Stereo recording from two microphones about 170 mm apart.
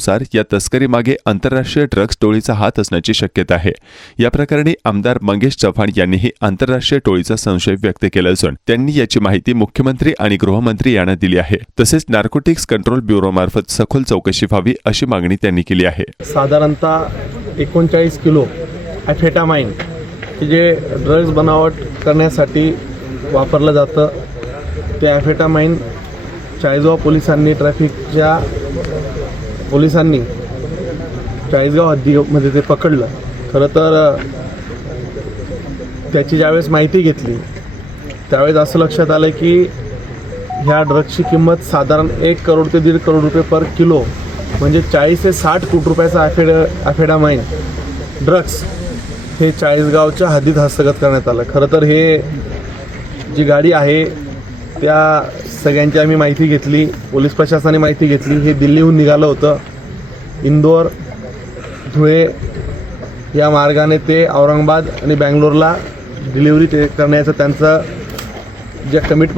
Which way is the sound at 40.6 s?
25° right (ahead or behind).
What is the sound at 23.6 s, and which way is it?
A man's voice, 5° left (ahead or behind).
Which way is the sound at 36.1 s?
30° right (ahead or behind).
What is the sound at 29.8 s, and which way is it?
Speech, 30° right (ahead or behind).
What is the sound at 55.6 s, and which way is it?
A man's voice, 30° right (ahead or behind).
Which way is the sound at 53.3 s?
25° right (ahead or behind).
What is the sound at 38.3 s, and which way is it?
Speech, 25° right (ahead or behind).